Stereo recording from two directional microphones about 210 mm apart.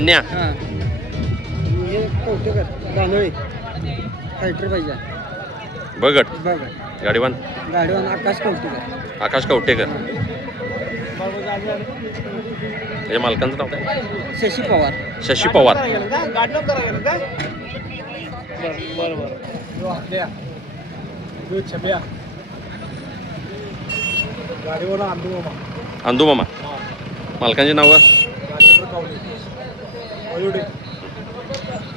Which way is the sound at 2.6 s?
40° right (ahead or behind).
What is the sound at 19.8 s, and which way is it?
Speech, 20° right (ahead or behind).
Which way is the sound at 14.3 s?
50° right (ahead or behind).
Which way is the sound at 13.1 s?
5° right (ahead or behind).